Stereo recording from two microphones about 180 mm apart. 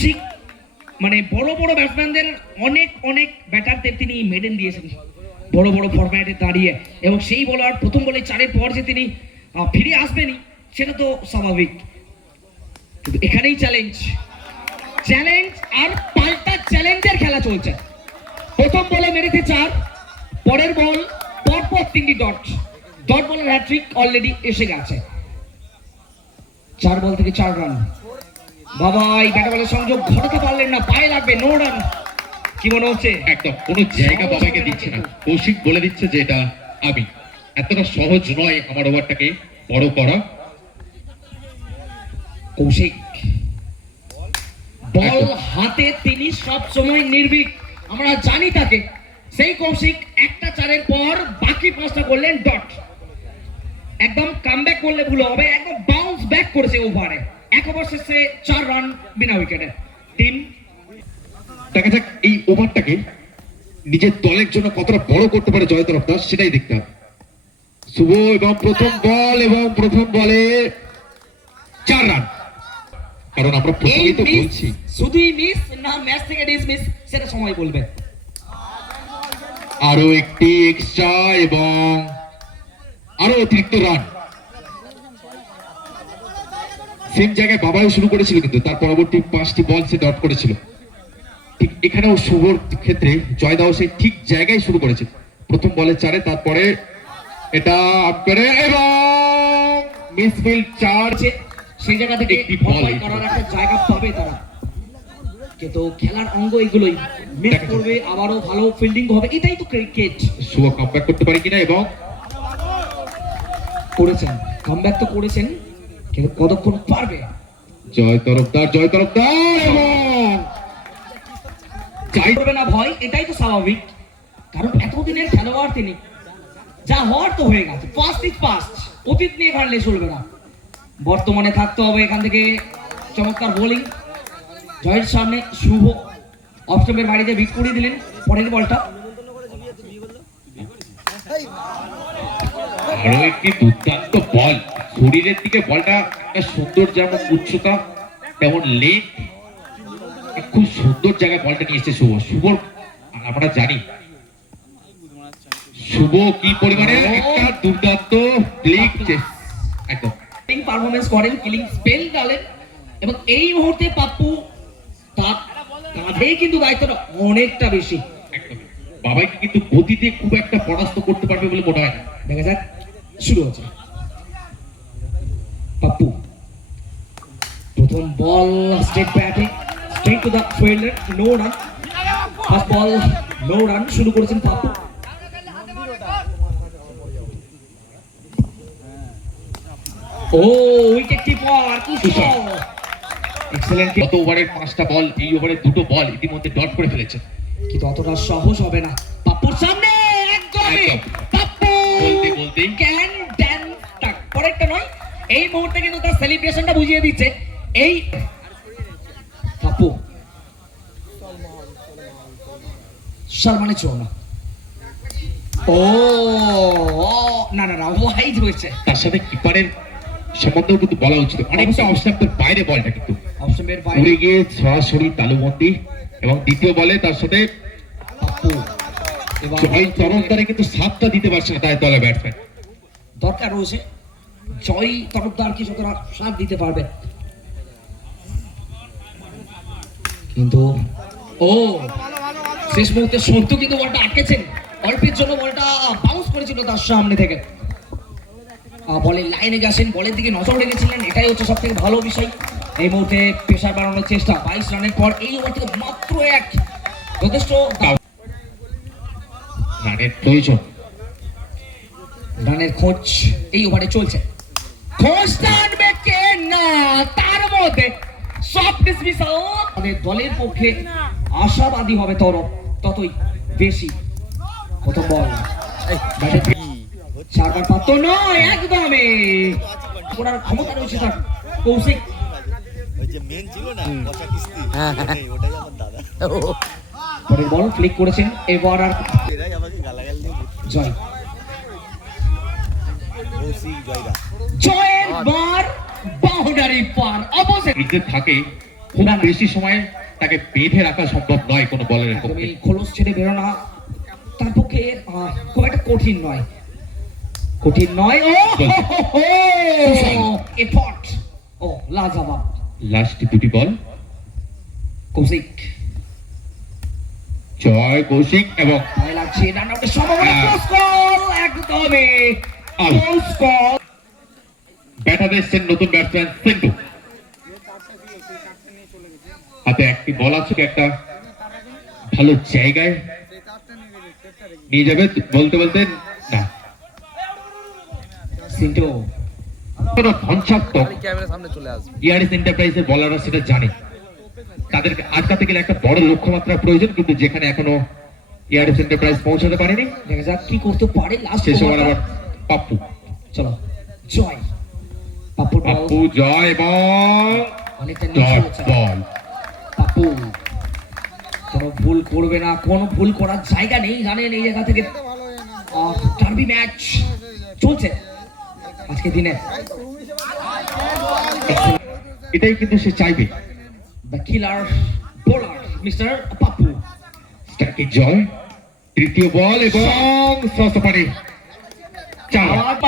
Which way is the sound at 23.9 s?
65° left (ahead or behind).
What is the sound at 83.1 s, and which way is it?
Speech, 75° left (ahead or behind).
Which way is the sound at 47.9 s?
70° left (ahead or behind).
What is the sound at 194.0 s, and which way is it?
Speech, 65° left (ahead or behind).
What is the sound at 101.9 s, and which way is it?
A man's voice, 70° left (ahead or behind).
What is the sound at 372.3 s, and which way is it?
Speech, 70° left (ahead or behind).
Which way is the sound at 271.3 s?
70° left (ahead or behind).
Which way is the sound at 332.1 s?
75° left (ahead or behind).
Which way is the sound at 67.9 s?
70° left (ahead or behind).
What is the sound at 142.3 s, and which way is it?
Run, 55° left (ahead or behind).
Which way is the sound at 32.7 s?
55° left (ahead or behind).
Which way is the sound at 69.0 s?
70° left (ahead or behind).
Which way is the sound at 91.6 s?
70° left (ahead or behind).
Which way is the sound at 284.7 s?
20° left (ahead or behind).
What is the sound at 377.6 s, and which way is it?
Speech, 75° left (ahead or behind).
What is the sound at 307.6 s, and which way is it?
A man's voice, 70° left (ahead or behind).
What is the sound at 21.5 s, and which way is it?
A woman's voice, 65° left (ahead or behind).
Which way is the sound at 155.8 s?
80° left.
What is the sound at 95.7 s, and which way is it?
A man's voice, 75° left (ahead or behind).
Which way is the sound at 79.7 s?
75° left (ahead or behind).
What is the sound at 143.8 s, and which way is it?
Speech, 80° left.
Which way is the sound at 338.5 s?
75° left (ahead or behind).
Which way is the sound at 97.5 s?
70° left (ahead or behind).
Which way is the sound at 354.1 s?
70° left (ahead or behind).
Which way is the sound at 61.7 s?
70° left (ahead or behind).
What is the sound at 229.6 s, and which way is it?
Speech, 75° left (ahead or behind).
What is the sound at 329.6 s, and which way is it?
A man's voice, 50° left (ahead or behind).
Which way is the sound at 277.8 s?
75° left (ahead or behind).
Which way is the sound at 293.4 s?
40° left (ahead or behind).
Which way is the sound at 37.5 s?
70° left (ahead or behind).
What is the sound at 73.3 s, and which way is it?
Speech, 70° left (ahead or behind).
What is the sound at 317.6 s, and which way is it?
Speech, 70° left (ahead or behind).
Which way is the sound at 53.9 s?
65° left (ahead or behind).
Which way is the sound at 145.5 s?
75° left (ahead or behind).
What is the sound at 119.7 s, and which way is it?
Music, 75° left (ahead or behind).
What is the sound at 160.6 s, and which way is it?
A woman's voice, 60° left (ahead or behind).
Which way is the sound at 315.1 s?
75° left (ahead or behind).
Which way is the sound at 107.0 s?
50° left (ahead or behind).